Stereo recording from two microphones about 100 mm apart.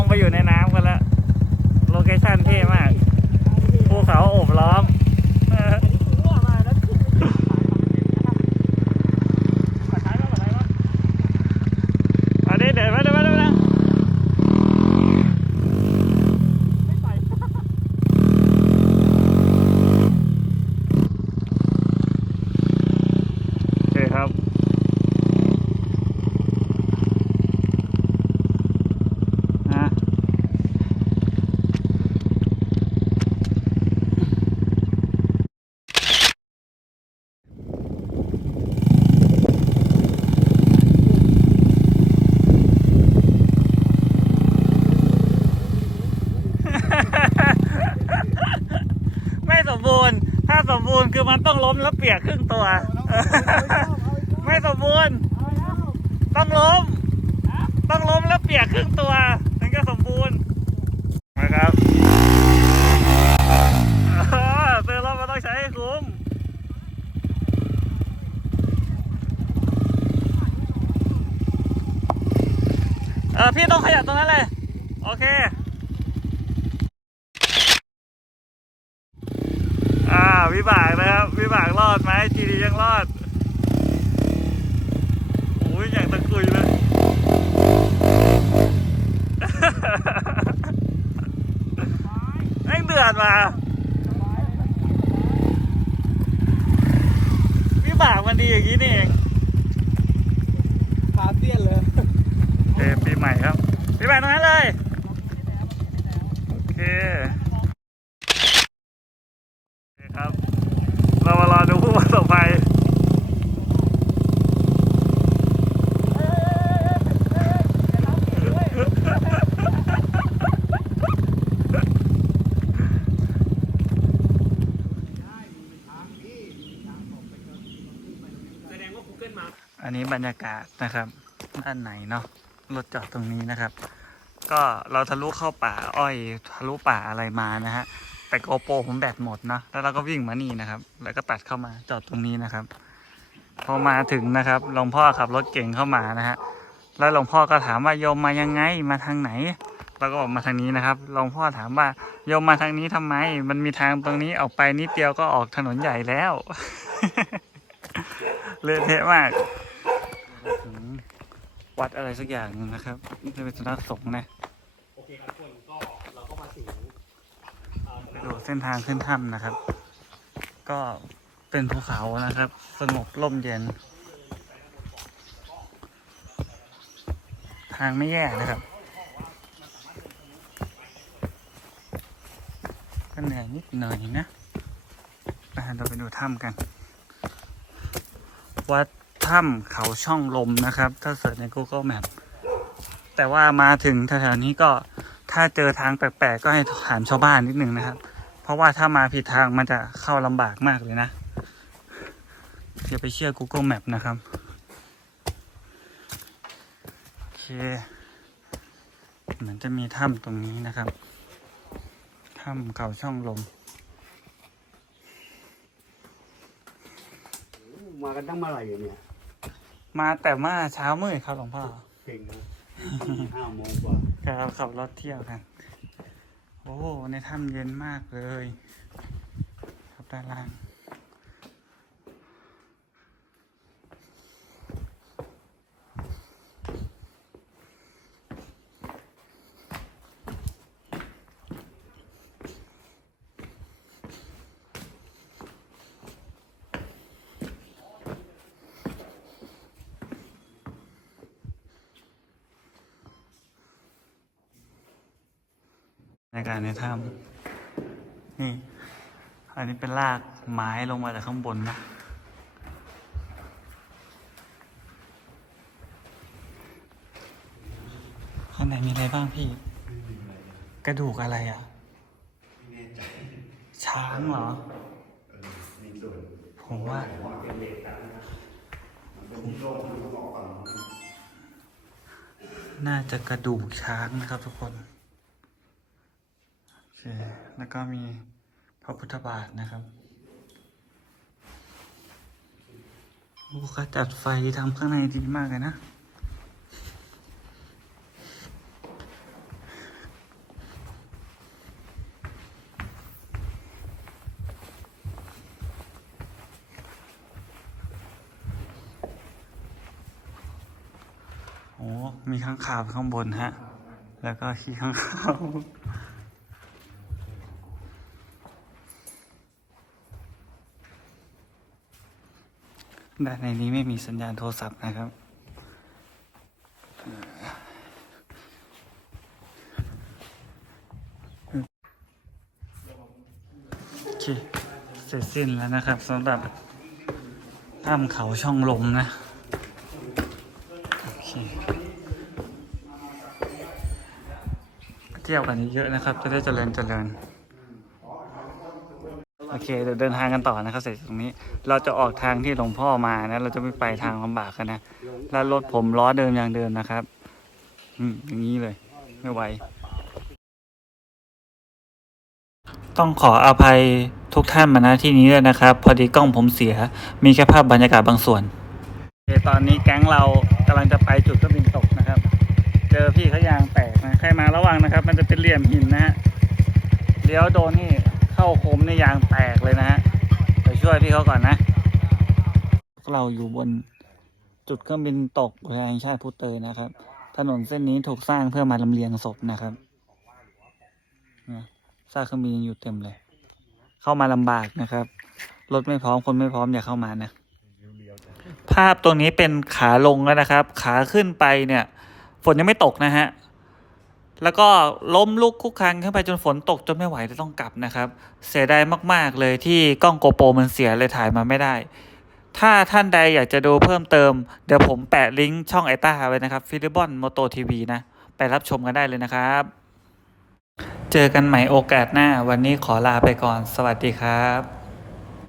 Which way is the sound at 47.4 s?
15° right (ahead or behind).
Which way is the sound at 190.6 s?
30° right (ahead or behind).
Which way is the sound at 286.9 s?
20° right (ahead or behind).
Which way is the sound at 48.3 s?
50° right (ahead or behind).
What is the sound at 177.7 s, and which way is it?
Speech, 40° right (ahead or behind).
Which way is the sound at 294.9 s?
25° right (ahead or behind).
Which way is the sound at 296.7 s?
70° right (ahead or behind).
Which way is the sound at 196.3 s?
30° right (ahead or behind).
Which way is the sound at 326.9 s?
5° left (ahead or behind).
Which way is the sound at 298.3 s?
45° right (ahead or behind).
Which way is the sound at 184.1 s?
35° right (ahead or behind).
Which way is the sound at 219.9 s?
35° right (ahead or behind).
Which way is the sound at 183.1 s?
35° right (ahead or behind).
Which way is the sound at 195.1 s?
30° right (ahead or behind).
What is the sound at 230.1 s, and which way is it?
Speech, 45° right (ahead or behind).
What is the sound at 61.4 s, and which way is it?
Vehicle, 10° right (ahead or behind).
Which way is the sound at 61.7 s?
30° right (ahead or behind).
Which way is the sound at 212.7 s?
30° right (ahead or behind).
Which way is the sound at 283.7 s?
40° right (ahead or behind).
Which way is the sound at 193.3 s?
45° right (ahead or behind).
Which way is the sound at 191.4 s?
65° right (ahead or behind).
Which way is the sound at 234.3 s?
40° right (ahead or behind).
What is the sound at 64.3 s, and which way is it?
Vehicle, 15° right (ahead or behind).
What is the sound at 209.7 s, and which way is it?
Speech, 45° right (ahead or behind).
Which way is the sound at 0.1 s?
20° left (ahead or behind).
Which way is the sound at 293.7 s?
45° right (ahead or behind).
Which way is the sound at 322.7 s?
5° left (ahead or behind).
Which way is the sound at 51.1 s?
55° right (ahead or behind).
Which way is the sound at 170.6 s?
35° right (ahead or behind).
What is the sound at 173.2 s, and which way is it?
Speech, 40° right (ahead or behind).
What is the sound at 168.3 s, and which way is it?
Speech, 25° right (ahead or behind).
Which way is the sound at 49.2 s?
45° right (ahead or behind).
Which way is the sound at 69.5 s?
15° right (ahead or behind).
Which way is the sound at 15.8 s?
30° right (ahead or behind).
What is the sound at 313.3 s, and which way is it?
A man's voice, 5° right (ahead or behind).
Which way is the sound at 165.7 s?
Centre (ahead or behind).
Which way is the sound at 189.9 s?
40° right (ahead or behind).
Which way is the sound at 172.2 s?
90° right.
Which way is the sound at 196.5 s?
50° right (ahead or behind).